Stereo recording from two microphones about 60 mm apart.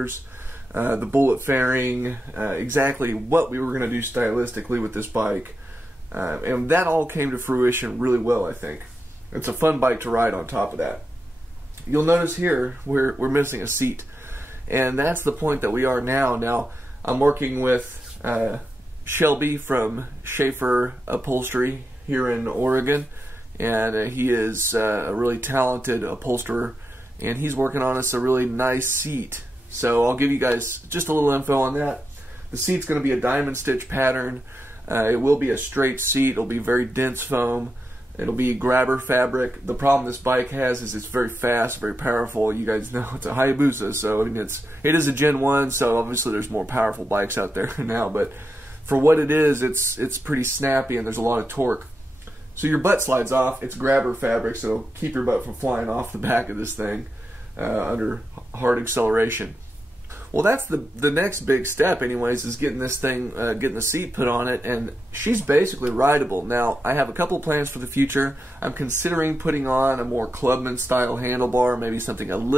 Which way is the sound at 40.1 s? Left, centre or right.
Right.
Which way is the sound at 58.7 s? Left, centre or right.
Right.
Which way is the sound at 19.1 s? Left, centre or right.
Right.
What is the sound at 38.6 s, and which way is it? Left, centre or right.
Speech, right.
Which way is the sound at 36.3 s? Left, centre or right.
Right.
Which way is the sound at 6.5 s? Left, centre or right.
Right.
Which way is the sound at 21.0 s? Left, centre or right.
Right.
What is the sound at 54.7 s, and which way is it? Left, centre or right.
Speech, right.